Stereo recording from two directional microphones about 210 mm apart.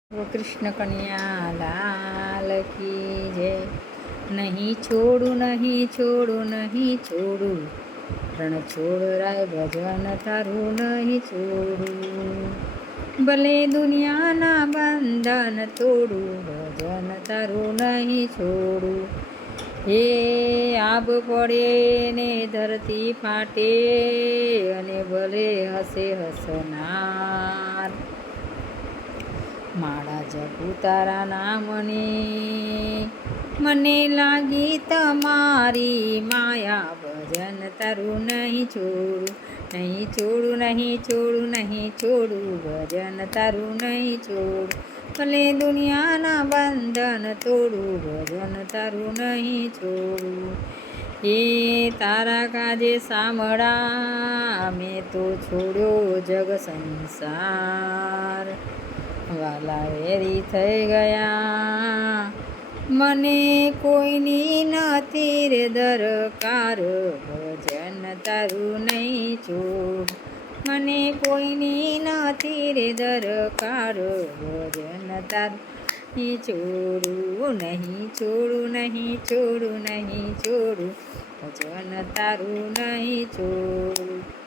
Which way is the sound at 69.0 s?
15° right (ahead or behind).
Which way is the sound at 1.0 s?
15° right (ahead or behind).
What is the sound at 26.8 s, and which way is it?
Mantra, 20° right (ahead or behind).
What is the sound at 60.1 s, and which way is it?
Mantra, 15° right (ahead or behind).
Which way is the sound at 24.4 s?
15° right (ahead or behind).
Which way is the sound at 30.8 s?
15° right (ahead or behind).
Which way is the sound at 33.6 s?
15° right (ahead or behind).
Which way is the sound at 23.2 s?
20° right (ahead or behind).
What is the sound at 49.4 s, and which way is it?
Mantra, 10° left (ahead or behind).